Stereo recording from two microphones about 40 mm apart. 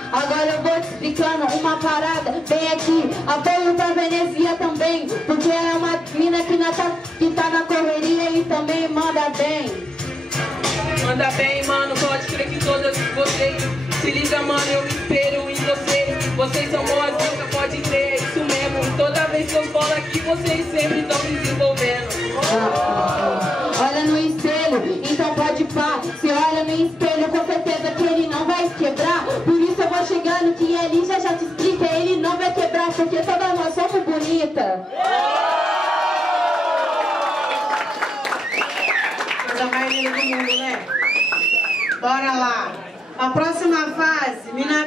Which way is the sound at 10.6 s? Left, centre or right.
Centre.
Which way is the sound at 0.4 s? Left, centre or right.
Centre.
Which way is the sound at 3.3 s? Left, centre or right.
Centre.